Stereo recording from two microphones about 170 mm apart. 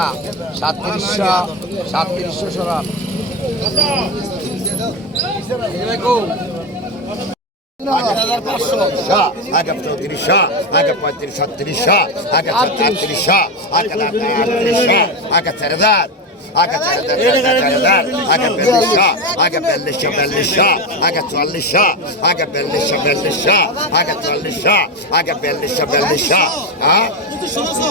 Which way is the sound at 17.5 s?
70° left (ahead or behind).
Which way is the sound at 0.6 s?
Centre (ahead or behind).